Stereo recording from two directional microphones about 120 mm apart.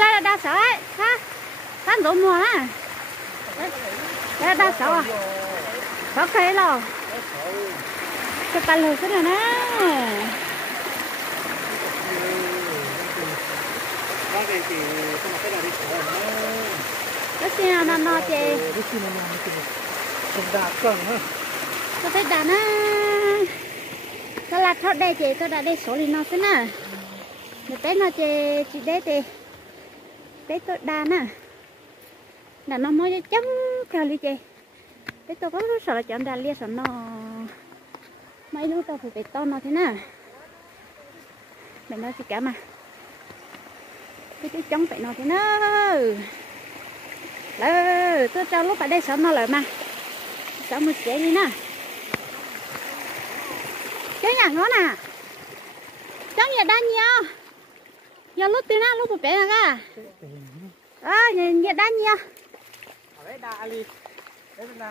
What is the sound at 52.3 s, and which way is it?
Stream, 50° right (ahead or behind).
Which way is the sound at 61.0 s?
20° right (ahead or behind).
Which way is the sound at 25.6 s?
55° right (ahead or behind).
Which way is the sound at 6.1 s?
10° right (ahead or behind).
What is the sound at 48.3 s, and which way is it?
Speech, 40° right (ahead or behind).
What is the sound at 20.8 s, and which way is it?
Speech, 55° right (ahead or behind).